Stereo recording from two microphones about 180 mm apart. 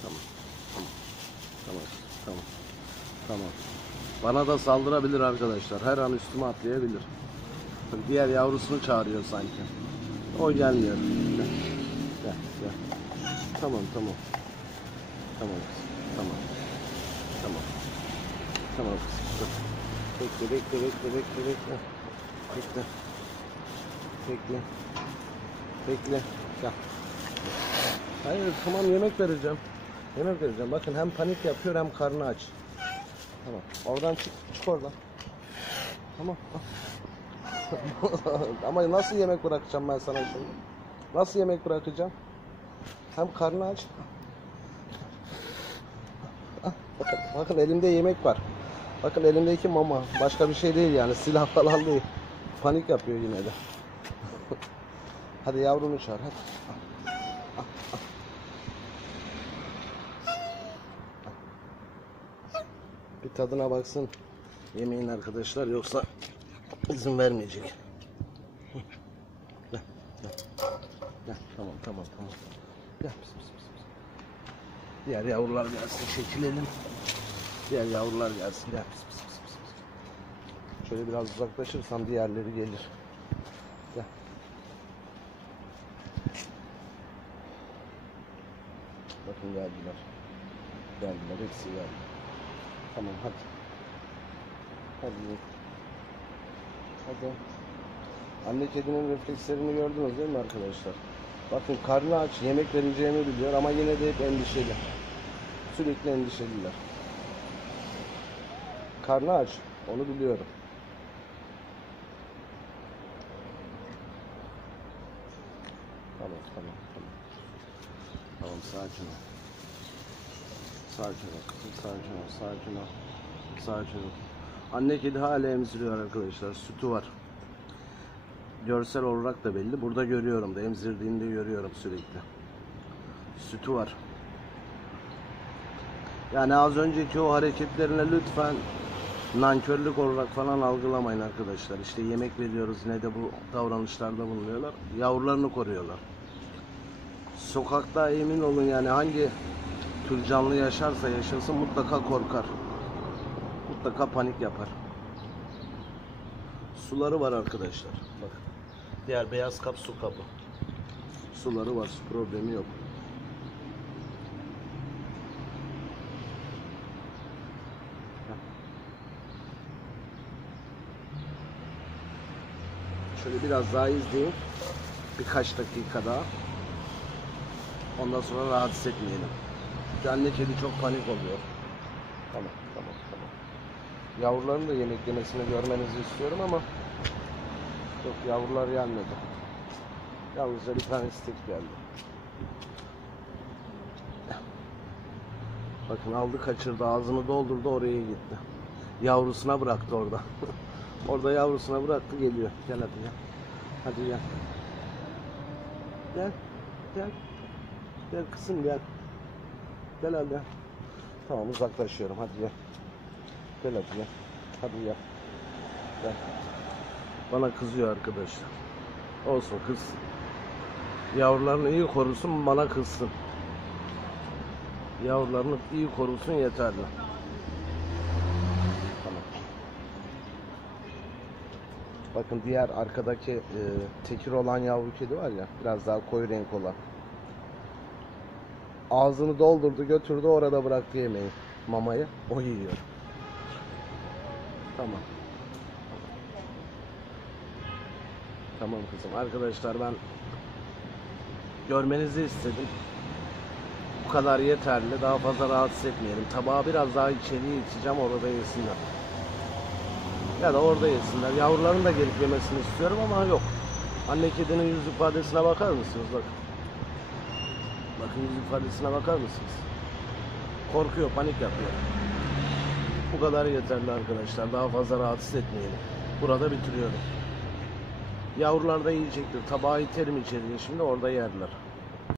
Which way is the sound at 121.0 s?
10° left (ahead or behind).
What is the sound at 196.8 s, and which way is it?
Speech, 10° left (ahead or behind).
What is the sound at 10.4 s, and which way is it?
Speech, 10° left (ahead or behind).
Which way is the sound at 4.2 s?
10° left (ahead or behind).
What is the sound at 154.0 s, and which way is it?
Speech, 15° left (ahead or behind).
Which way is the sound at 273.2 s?
10° left (ahead or behind).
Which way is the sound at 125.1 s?
15° left (ahead or behind).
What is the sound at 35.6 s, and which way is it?
Rub, 10° left (ahead or behind).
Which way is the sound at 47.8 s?
40° left (ahead or behind).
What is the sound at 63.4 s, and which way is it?
Speech, 15° left (ahead or behind).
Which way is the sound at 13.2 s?
15° left (ahead or behind).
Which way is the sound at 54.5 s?
10° left (ahead or behind).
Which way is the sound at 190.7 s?
20° left (ahead or behind).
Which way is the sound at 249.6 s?
10° left (ahead or behind).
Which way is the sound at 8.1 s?
20° left (ahead or behind).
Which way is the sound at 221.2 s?
10° left (ahead or behind).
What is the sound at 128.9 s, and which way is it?
Speech, 15° left (ahead or behind).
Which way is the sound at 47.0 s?
15° left (ahead or behind).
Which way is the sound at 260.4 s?
10° left (ahead or behind).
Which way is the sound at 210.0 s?
10° left (ahead or behind).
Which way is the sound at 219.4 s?
30° left (ahead or behind).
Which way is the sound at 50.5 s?
35° left (ahead or behind).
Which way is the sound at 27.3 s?
15° left (ahead or behind).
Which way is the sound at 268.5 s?
10° left (ahead or behind).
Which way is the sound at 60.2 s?
20° left (ahead or behind).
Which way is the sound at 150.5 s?
25° left (ahead or behind).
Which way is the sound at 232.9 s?
15° left (ahead or behind).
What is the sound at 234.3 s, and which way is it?
Speech, 10° left (ahead or behind).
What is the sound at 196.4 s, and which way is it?
Speech, 25° left (ahead or behind).